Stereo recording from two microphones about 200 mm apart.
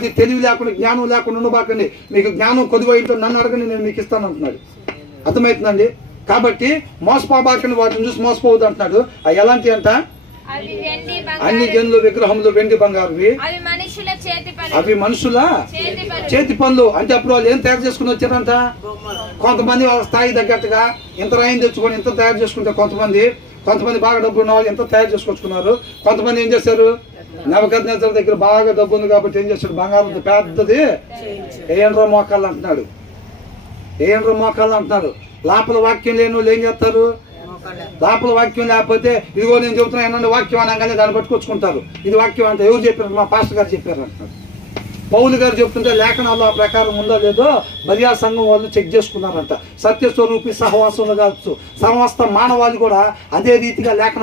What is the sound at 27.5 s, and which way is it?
A man's voice, 50° left (ahead or behind).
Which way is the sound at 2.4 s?
45° left (ahead or behind).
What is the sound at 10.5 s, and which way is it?
A woman's voice, 10° right (ahead or behind).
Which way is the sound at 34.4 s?
50° left (ahead or behind).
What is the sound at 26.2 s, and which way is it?
A man's voice, 55° left (ahead or behind).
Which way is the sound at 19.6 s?
45° left (ahead or behind).